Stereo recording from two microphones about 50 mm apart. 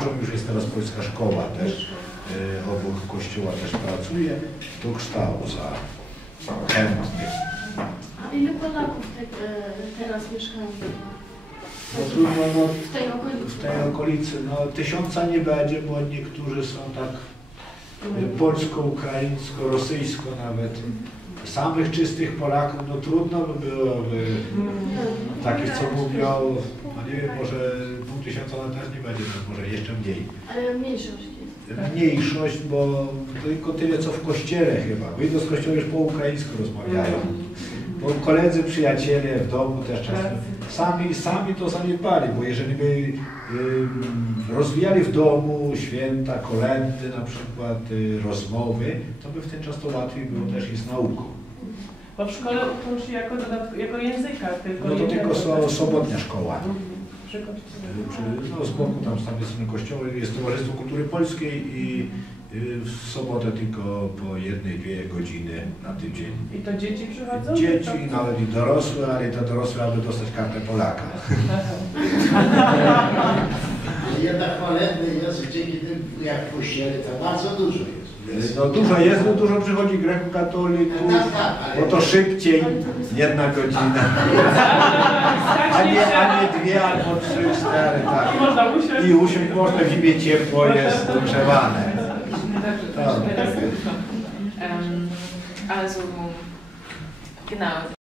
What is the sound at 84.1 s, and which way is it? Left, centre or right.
A man's voice, left.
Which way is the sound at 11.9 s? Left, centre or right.
Centre.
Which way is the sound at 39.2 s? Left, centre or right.
Centre.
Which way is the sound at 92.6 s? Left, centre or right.
Centre.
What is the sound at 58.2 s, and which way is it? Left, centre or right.
Speech, centre.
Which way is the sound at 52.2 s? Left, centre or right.
Centre.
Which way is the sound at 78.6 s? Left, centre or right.
Centre.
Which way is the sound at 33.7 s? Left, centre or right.
Centre.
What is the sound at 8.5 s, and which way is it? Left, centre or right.
A man's voice, left.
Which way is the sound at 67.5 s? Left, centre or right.
Centre.